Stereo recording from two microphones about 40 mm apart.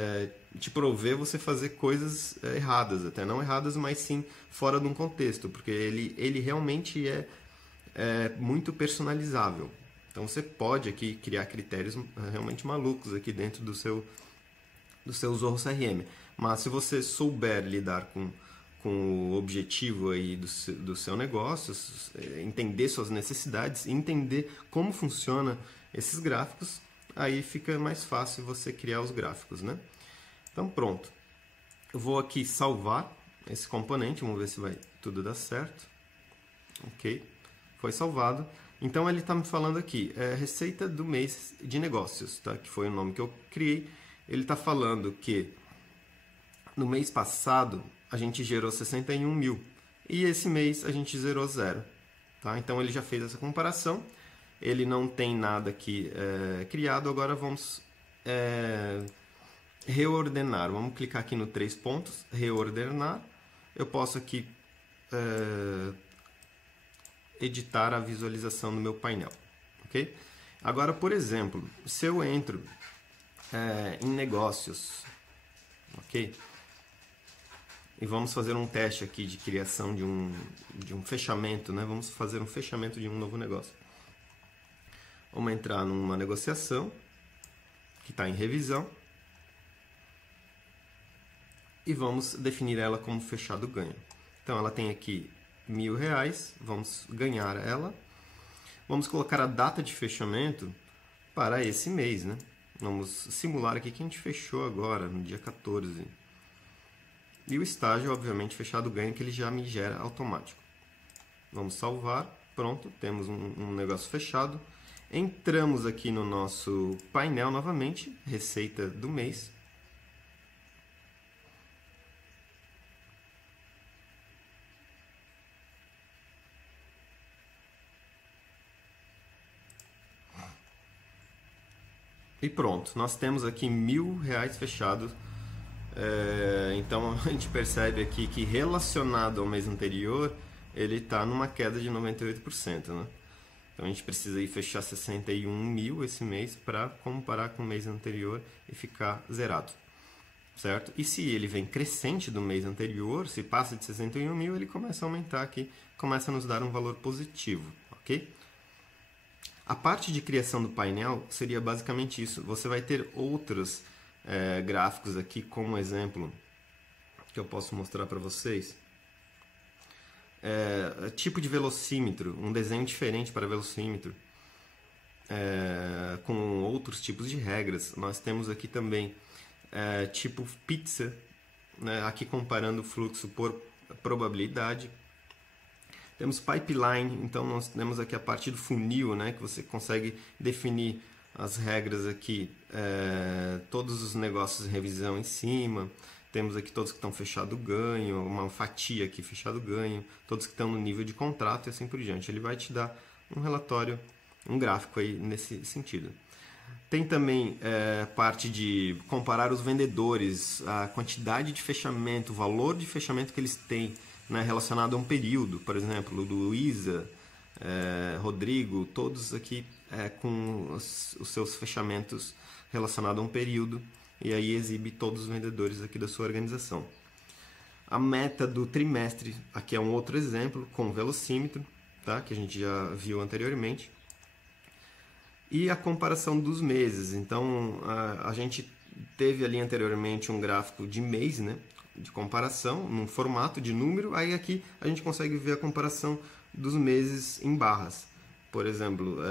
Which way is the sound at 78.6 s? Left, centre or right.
Centre.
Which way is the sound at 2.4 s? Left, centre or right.
Centre.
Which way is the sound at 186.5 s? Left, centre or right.
Centre.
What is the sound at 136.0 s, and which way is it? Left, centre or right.
Mantra, centre.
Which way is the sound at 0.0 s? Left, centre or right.
Centre.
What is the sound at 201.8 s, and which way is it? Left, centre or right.
Speech, centre.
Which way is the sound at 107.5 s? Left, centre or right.
Centre.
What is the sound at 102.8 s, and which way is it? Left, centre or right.
Speech, centre.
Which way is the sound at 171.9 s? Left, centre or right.
Centre.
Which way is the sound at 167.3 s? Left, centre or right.
Right.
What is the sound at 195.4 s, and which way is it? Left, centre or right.
Speech, centre.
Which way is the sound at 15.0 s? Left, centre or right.
Centre.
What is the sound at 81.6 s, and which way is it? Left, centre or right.
Speech, centre.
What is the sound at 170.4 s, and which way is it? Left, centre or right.
Speech, centre.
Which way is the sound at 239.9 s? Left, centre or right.
Centre.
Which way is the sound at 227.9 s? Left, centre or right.
Centre.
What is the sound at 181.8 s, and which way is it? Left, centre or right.
Speech, centre.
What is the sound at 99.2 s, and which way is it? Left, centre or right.
Speech, centre.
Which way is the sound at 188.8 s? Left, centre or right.
Centre.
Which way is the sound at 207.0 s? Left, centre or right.
Centre.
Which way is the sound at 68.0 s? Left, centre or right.
Centre.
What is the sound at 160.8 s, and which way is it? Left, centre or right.
Speech, centre.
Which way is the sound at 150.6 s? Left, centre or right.
Centre.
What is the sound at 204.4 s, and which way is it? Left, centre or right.
Speech, centre.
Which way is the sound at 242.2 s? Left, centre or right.
Right.